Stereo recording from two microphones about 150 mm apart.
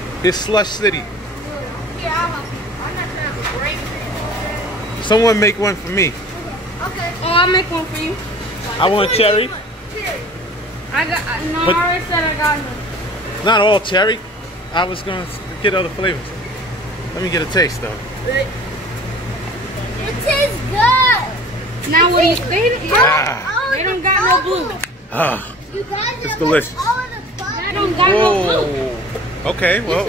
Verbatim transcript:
It's Slush City. Yeah, I'll help you. I'm not trying to break it. Someone make one for me. Okay. Oh, I'll make one for you. I want cherry. Cherry. I got. No, but I already said I got them. Not all cherry. I was gonna get other flavors. Let me get a taste though. It tastes good. Now what do you think? Ah. They don't got no blue. Ah. It's delicious. They don't got no blue. Okay, well.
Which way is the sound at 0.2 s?
25° left (ahead or behind).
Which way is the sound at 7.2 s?
35° left (ahead or behind).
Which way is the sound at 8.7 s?
35° left (ahead or behind).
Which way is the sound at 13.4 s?
30° left (ahead or behind).